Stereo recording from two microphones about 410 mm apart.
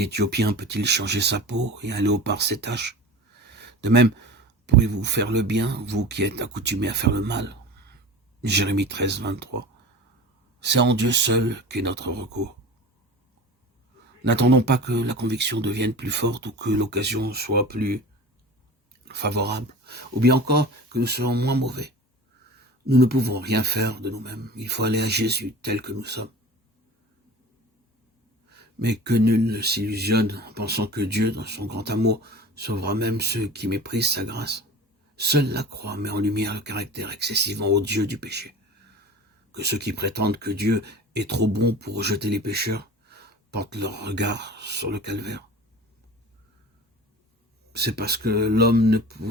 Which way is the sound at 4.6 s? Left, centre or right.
Right.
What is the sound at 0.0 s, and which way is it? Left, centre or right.
Speech, right.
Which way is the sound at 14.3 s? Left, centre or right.
Right.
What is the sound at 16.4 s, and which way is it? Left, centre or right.
Speech, right.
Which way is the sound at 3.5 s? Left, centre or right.
Right.